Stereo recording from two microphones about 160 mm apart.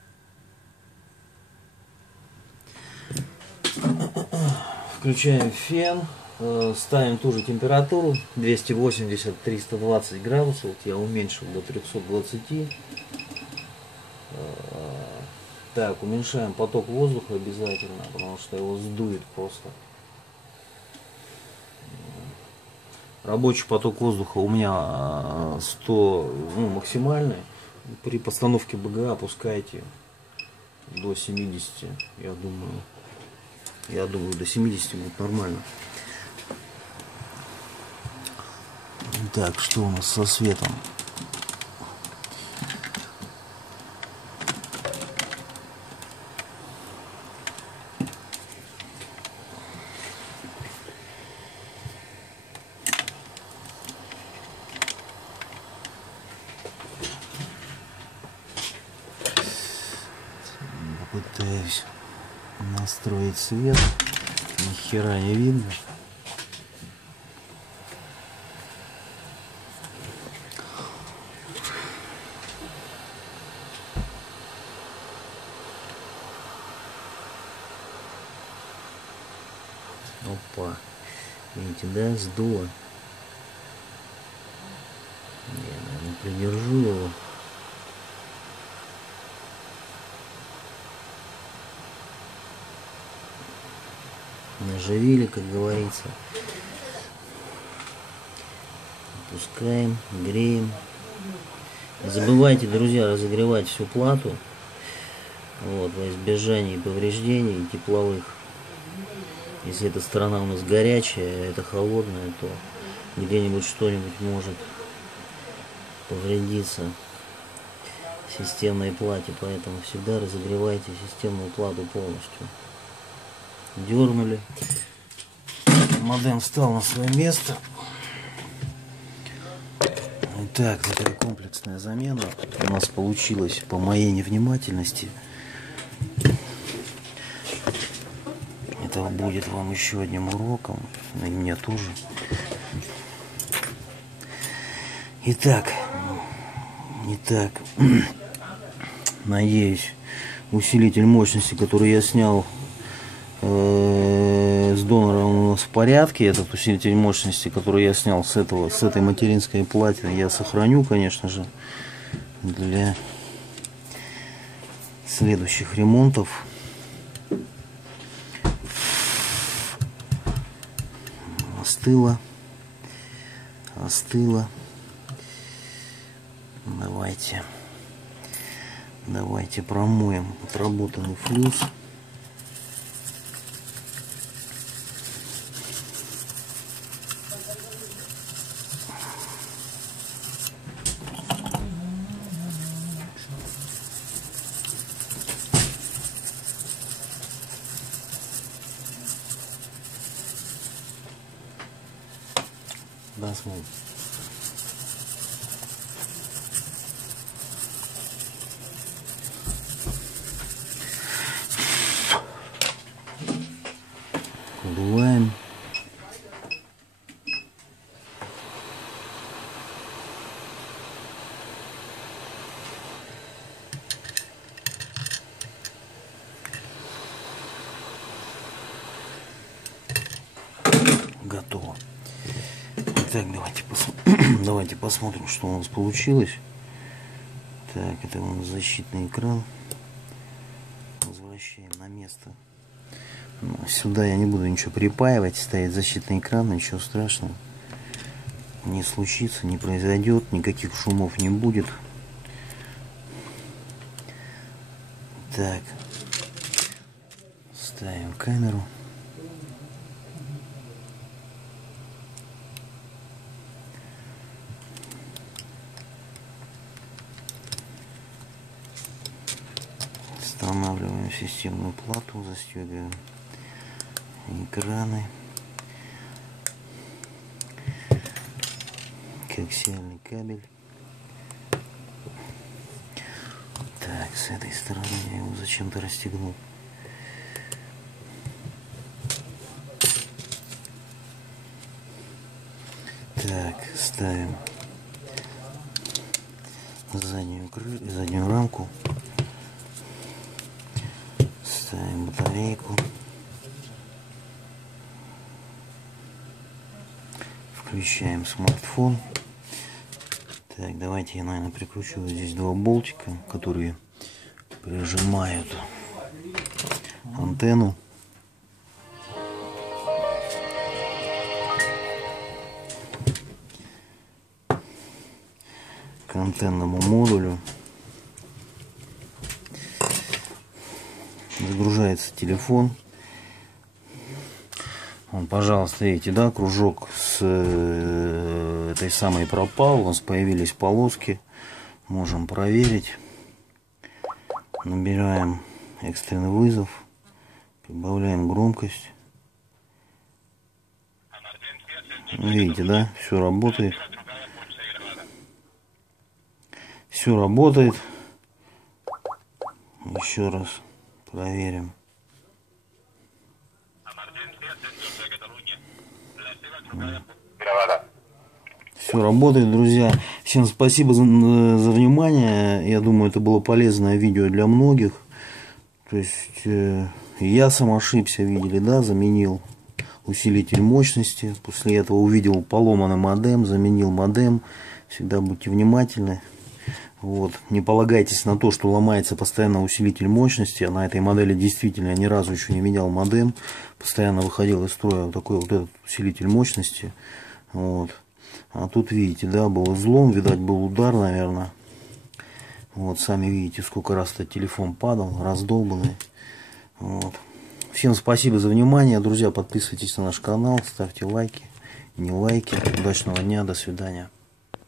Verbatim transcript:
Включаем фен, ставим ту же температуру двести восемьдесят — триста двадцать градусов. Вот я уменьшил до трёхсот двадцати. Так, уменьшаем поток воздуха обязательно, потому что его сдует просто. Рабочий поток воздуха у меня сто, ну, максимальный. При постановке БГА опускайте до семидесяти, я думаю. Я думаю, до семидесяти будет нормально. Так, что у нас со светом? Попытаюсь настроить свет. Ни хера не видно. Опа. Видите, да, сдуло. Я, наверное, придержу его. Наживили, как говорится. Опускаем, греем. Не забывайте, друзья, разогревать всю плату. Вот, во избежание повреждений тепловых. Если эта сторона у нас горячая, а это холодная, то где-нибудь что-нибудь может повредиться в системной плате. Поэтому всегда разогревайте системную плату полностью. Дернули. Модем встал на свое место. Итак, такая комплексная замена у нас получилась по моей невнимательности. Это будет вам еще одним уроком, и мне тоже. Итак, итак, надеюсь, усилитель мощности, который я снял э, с донора, у нас в порядке. Этот усилитель мощности, который я снял с этого, с этой материнской платины, я сохраню, конечно же, для следующих ремонтов. Остыло, остыло. Давайте, давайте промоем отработанный флюс. Да, смотри. Подуваем. Готово. Так, давайте, пос... давайте посмотрим, что у нас получилось. Так, это у нас защитный экран. Возвращаем на место. Ну, сюда я не буду ничего припаивать. Стоит защитный экран, ничего страшного не случится, не произойдет, никаких шумов не будет. Так, ставим камеру. Устанавливаем системную плату, застегиваем экраны. Коаксиальный кабель. Так, с этой стороны я его зачем-то расстегнул. Так, ставим заднюю, заднюю рамку. Ставим батарейку. Включаем смартфон. Так, давайте я, наверное, прикручу здесь два болтика, которые прижимают антенну. К антенному модулю. Загружается телефон. Вон, пожалуйста, видите, да, кружок с э, этой самой пропал. У нас появились полоски. Можем проверить. Набираем экстренный вызов. Прибавляем громкость. Видите, да, все работает. Все работает. Еще раз проверим. Все работает, друзья. Всем спасибо за, за внимание. Я думаю, это было полезное видео для многих. То есть э, я сам ошибся, видели, да, заменил усилитель мощности. После этого увидел поломанный модем, заменил модем. Всегда будьте внимательны. Вот. Не полагайтесь на то, что ломается постоянно усилитель мощности. На этой модели действительно я ни разу еще не менял модем. Постоянно выходил из строя вот такой вот этот усилитель мощности. Вот. А тут видите, да, был взлом, видать, был удар, наверное. Вот, сами видите, сколько раз этот телефон падал, раздолбанный. Вот. Всем спасибо за внимание, друзья. Подписывайтесь на наш канал, ставьте лайки, не лайки. Удачного дня, до свидания.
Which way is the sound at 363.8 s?
20° right (ahead or behind).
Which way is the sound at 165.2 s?
5° right (ahead or behind).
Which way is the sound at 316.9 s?
5° right (ahead or behind).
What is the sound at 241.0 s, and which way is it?
Computer keyboard, 15° right (ahead or behind).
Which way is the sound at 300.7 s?
15° right (ahead or behind).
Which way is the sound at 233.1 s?
5° left (ahead or behind).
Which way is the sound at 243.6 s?
20° right (ahead or behind).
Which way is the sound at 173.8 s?
15° right (ahead or behind).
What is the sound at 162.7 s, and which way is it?
Speech, 30° right (ahead or behind).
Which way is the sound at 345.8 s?
10° right (ahead or behind).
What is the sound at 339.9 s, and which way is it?
Speech, 10° right (ahead or behind).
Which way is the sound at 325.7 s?
10° right (ahead or behind).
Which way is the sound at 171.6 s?
15° right (ahead or behind).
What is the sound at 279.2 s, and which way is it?
Speech, 15° right (ahead or behind).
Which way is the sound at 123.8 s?
10° right (ahead or behind).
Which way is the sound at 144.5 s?
15° right (ahead or behind).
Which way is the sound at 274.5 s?
10° right (ahead or behind).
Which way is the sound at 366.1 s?
25° right (ahead or behind).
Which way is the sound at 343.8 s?
10° right (ahead or behind).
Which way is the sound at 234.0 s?
15° right (ahead or behind).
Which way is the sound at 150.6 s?
10° right (ahead or behind).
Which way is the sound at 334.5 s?
10° right (ahead or behind).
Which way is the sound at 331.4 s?
15° right (ahead or behind).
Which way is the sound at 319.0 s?
10° right (ahead or behind).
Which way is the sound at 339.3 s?
35° right (ahead or behind).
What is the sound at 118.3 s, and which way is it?
Speech, 5° right (ahead or behind).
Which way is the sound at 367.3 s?
10° right (ahead or behind).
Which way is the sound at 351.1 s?
20° right (ahead or behind).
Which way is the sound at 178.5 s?
15° right (ahead or behind).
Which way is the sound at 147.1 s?
15° right (ahead or behind).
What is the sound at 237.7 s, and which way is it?
Speech, 10° right (ahead or behind).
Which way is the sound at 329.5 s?
10° right (ahead or behind).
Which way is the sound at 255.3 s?
20° right (ahead or behind).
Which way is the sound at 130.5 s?
5° right (ahead or behind).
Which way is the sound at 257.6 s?
15° right (ahead or behind).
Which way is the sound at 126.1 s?
5° right (ahead or behind).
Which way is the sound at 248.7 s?
15° right (ahead or behind).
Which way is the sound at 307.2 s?
10° right (ahead or behind).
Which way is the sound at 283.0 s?
15° right (ahead or behind).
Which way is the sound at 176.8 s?
25° right (ahead or behind).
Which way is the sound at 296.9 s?
15° right (ahead or behind).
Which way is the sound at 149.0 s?
5° right (ahead or behind).